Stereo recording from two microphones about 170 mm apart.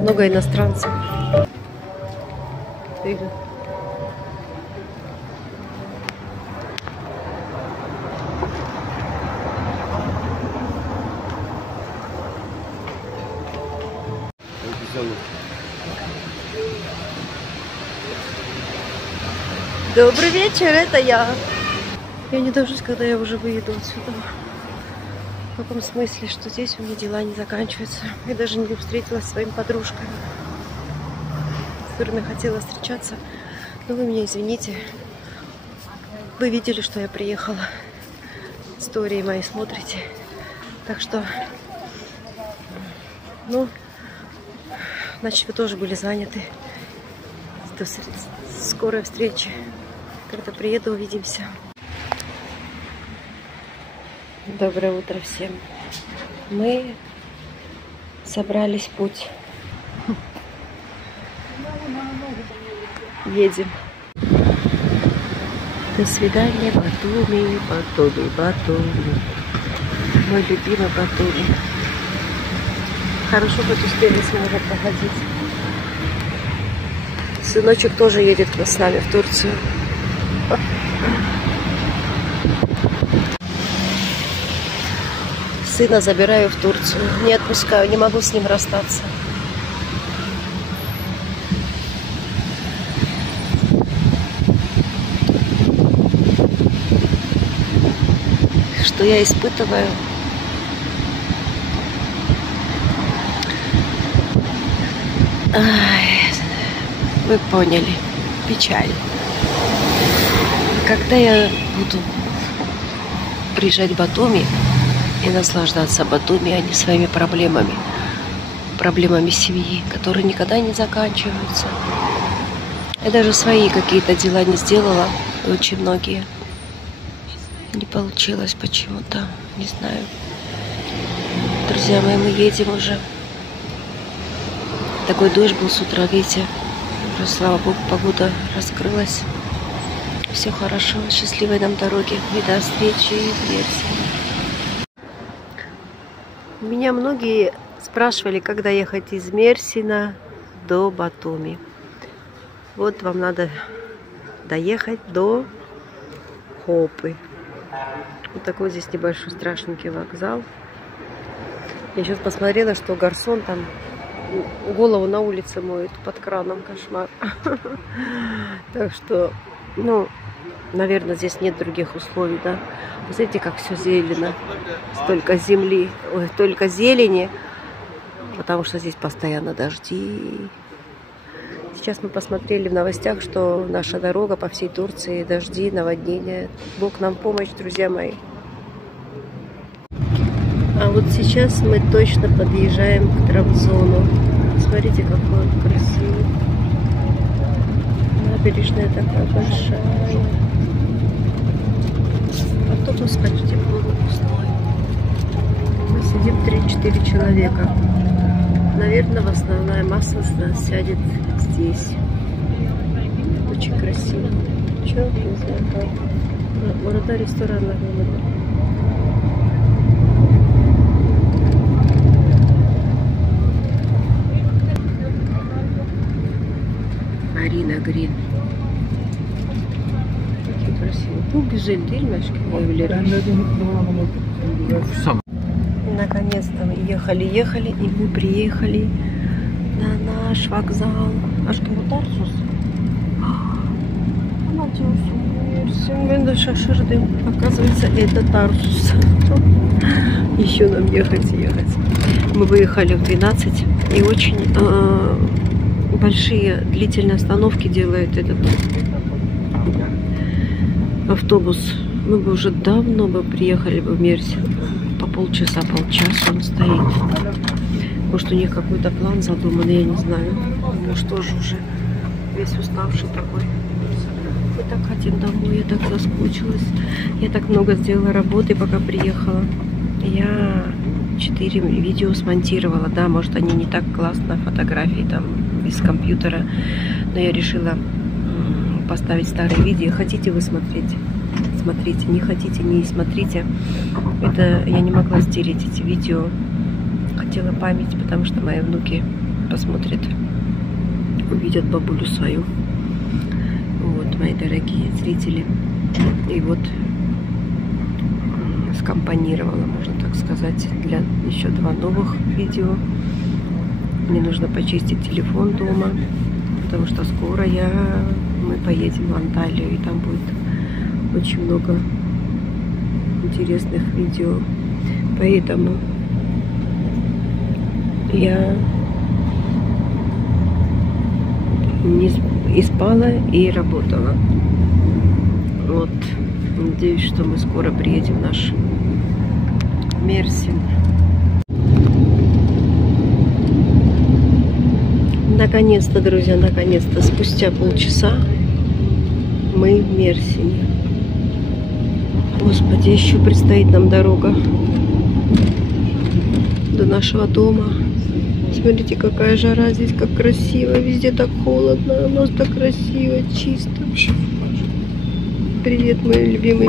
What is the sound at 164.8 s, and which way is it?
Speech, 5° right (ahead or behind).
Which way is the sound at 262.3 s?
5° left (ahead or behind).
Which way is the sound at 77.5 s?
15° right (ahead or behind).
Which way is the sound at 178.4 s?
10° right (ahead or behind).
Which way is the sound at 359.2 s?
10° left (ahead or behind).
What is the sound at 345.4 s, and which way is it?
Speech, 10° left (ahead or behind).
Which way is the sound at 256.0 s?
5° left (ahead or behind).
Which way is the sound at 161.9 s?
10° right (ahead or behind).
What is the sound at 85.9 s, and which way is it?
Speech, 20° left (ahead or behind).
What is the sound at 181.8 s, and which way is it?
Speech, 15° right (ahead or behind).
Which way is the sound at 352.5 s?
Centre (ahead or behind).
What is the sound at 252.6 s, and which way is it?
Speech, 5° right (ahead or behind).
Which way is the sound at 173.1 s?
Centre (ahead or behind).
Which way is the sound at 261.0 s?
15° left (ahead or behind).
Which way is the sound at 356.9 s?
Centre (ahead or behind).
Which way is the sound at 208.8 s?
10° left (ahead or behind).